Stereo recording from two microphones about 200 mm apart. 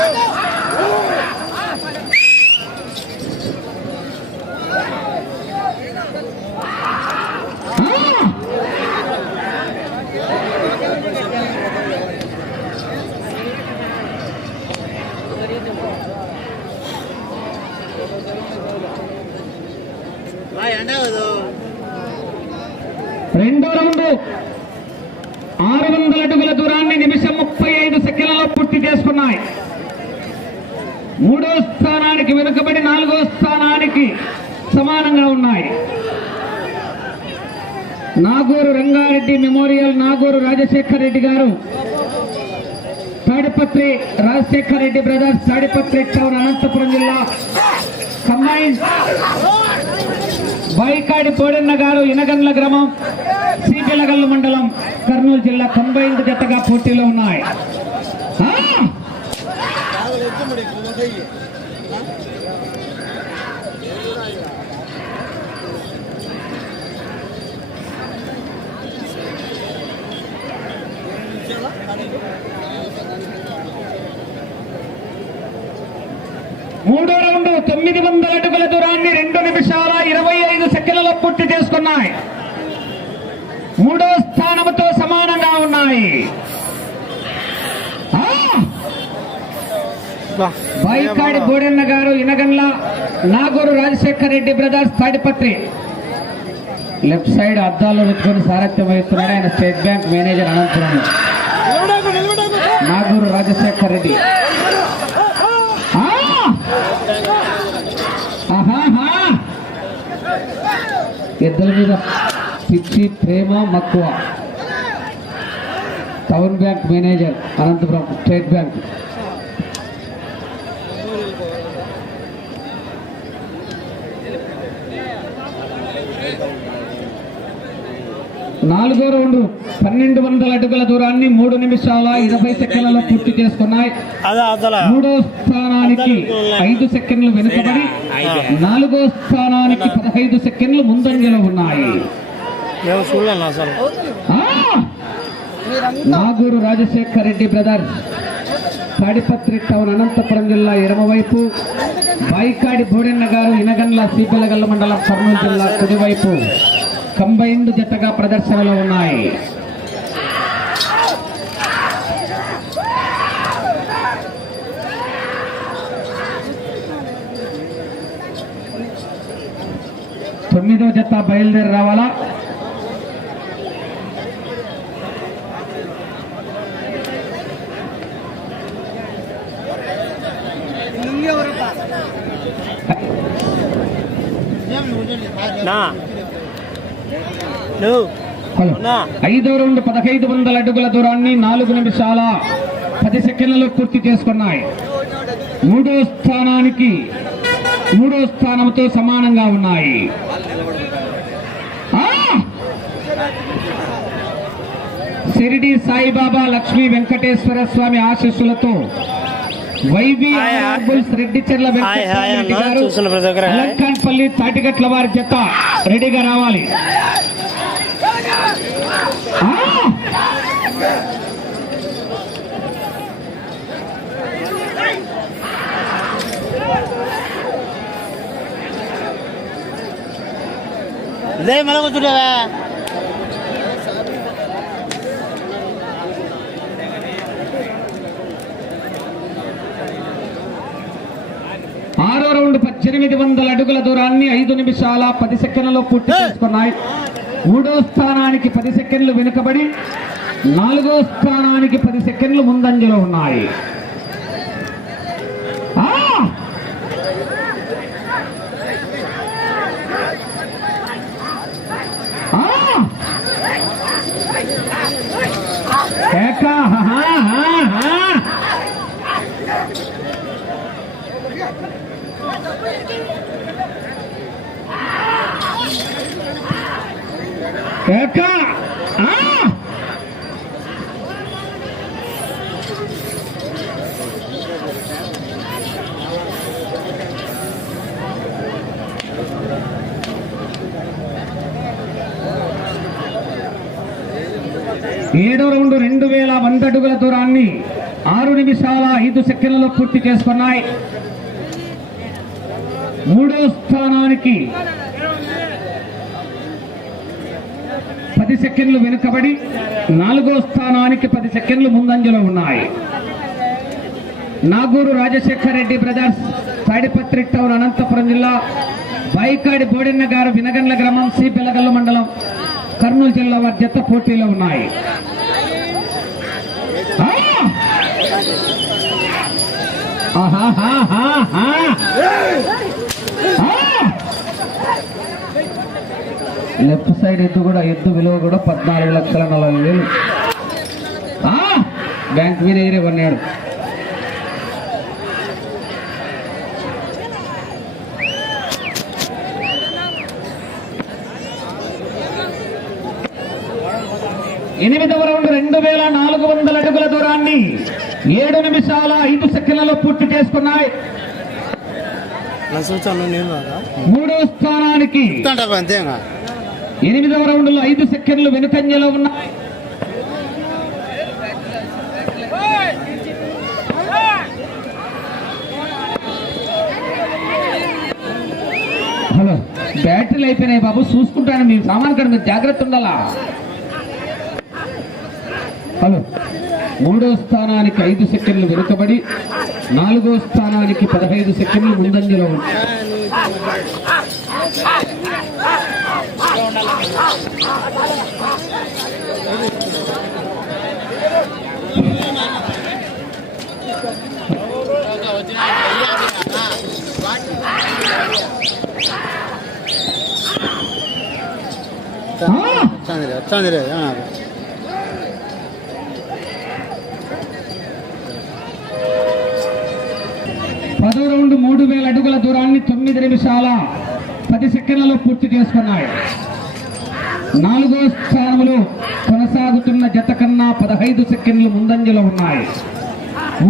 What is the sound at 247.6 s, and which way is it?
A man's voice, 50° left (ahead or behind).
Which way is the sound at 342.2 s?
55° left (ahead or behind).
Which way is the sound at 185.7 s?
10° right (ahead or behind).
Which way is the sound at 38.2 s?
55° left (ahead or behind).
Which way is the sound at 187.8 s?
10° right (ahead or behind).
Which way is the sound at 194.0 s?
50° right (ahead or behind).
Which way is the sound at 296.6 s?
50° right (ahead or behind).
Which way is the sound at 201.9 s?
50° right (ahead or behind).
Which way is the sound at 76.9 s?
50° right (ahead or behind).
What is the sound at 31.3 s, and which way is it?
A man's voice, 55° left (ahead or behind).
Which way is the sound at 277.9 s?
40° right (ahead or behind).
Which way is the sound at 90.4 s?
5° right (ahead or behind).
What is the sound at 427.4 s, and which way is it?
A man's voice, 55° left (ahead or behind).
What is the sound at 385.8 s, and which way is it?
A man's voice, 50° left (ahead or behind).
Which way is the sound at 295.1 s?
65° right (ahead or behind).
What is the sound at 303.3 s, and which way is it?
A man's voice, 50° right (ahead or behind).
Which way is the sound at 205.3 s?
50° right (ahead or behind).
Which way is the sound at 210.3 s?
5° left (ahead or behind).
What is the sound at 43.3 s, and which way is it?
A man's voice, 55° left (ahead or behind).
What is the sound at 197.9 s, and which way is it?
A man's voice, 50° right (ahead or behind).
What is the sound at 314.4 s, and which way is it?
A man's voice, 55° right (ahead or behind).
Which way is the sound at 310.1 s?
50° right (ahead or behind).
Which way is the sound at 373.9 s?
5° left (ahead or behind).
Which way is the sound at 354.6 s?
50° left (ahead or behind).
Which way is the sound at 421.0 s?
55° left (ahead or behind).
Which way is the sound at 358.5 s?
45° left (ahead or behind).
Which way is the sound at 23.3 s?
55° left (ahead or behind).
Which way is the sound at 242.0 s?
55° left (ahead or behind).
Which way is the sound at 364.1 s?
55° left (ahead or behind).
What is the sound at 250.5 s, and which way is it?
A man's voice, 25° left (ahead or behind).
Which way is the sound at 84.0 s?
50° right (ahead or behind).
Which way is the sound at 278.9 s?
45° right (ahead or behind).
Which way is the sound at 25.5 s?
55° left (ahead or behind).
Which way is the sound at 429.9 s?
55° left (ahead or behind).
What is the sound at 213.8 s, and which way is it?
Music, 35° right (ahead or behind).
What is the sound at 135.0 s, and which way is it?
A man's voice, 50° left (ahead or behind).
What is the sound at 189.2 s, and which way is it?
A man's voice, 50° right (ahead or behind).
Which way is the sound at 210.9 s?
45° right (ahead or behind).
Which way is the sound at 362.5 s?
15° left (ahead or behind).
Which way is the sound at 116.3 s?
50° left (ahead or behind).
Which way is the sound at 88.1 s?
50° right (ahead or behind).